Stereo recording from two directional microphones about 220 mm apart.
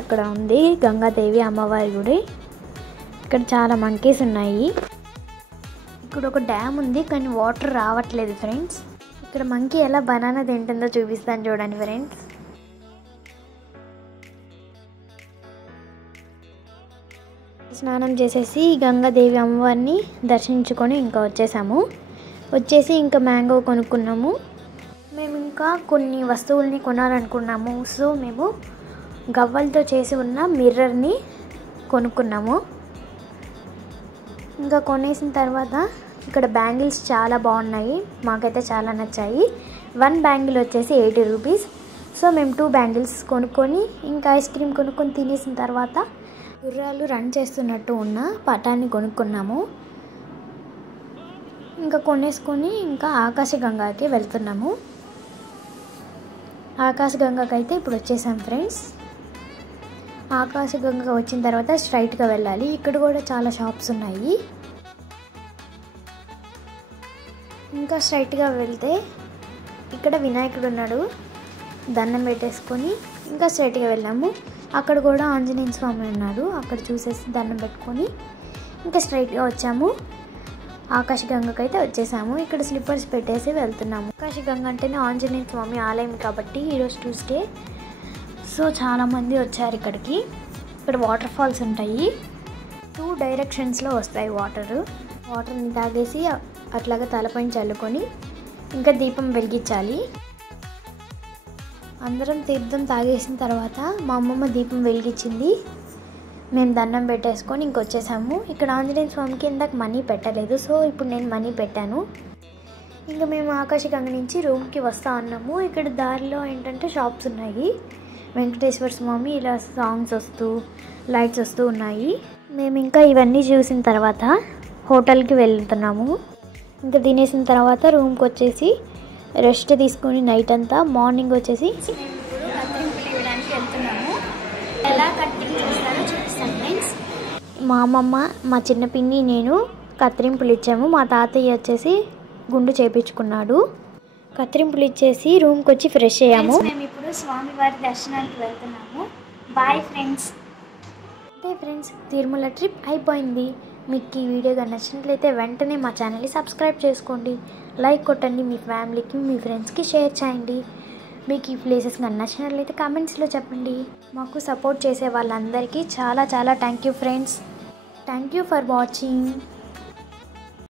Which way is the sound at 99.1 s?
10° right (ahead or behind).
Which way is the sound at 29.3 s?
5° right (ahead or behind).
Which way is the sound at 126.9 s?
20° right (ahead or behind).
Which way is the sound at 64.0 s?
15° right (ahead or behind).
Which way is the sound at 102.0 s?
20° right (ahead or behind).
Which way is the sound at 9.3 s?
15° right (ahead or behind).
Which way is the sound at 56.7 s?
20° right (ahead or behind).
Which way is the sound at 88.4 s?
10° right (ahead or behind).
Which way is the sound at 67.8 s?
20° right (ahead or behind).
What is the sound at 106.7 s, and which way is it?
A woman's voice, 15° right (ahead or behind).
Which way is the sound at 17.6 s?
20° right (ahead or behind).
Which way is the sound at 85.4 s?
5° right (ahead or behind).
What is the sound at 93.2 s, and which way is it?
A child's voice, 10° right (ahead or behind).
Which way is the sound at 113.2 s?
10° right (ahead or behind).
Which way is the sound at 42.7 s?
10° right (ahead or behind).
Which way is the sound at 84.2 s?
20° right (ahead or behind).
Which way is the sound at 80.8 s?
15° right (ahead or behind).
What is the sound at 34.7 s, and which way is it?
A woman's voice, 15° right (ahead or behind).